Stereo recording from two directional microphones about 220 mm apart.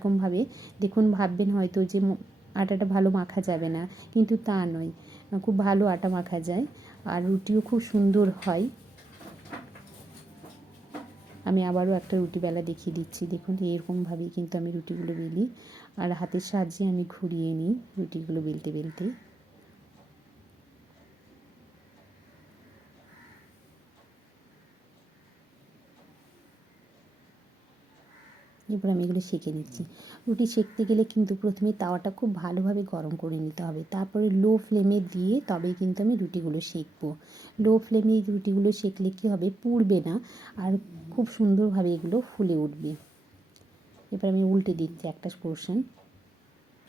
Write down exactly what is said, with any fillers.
এরকমভাবে দেখুন ভাববেন হয়তো যে আটাটা ভালো মাখা যাবে না, কিন্তু তা নয়, খুব ভালো আটা মাখা যায় আর রুটিও খুব সুন্দর হয়। আমি আবারও একটা রুটি বেলা দেখিয়ে দিচ্ছি। দেখুন এরকমভাবেই কিন্তু আমি রুটিগুলো বেলি আর হাতের সাহায্যে আমি ঘুরিয়ে নিই রুটিগুলো বেলতে বেলতে। এরপর আমি এগুলো সেঁকে নিচ্ছি। রুটি সেঁকতে গেলে কিন্তু প্রথমে তাওয়াটা খুব ভালোভাবে গরম করে নিতে হবে, তারপরে লো ফ্লেমে দিয়ে তবেই কিন্তু আমি রুটিগুলো সেঁকবো। লো ফ্লেমে রুটিগুলো সেঁকলে কী হবে, পুড়বে না আর খুব সুন্দরভাবে এগুলো ফুলে উঠবে। এবার আমি উল্টে দিচ্ছি একটা পোর্শন।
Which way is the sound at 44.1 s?
15° right (ahead or behind).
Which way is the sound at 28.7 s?
15° right (ahead or behind).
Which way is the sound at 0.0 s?
15° right (ahead or behind).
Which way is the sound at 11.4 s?
15° right (ahead or behind).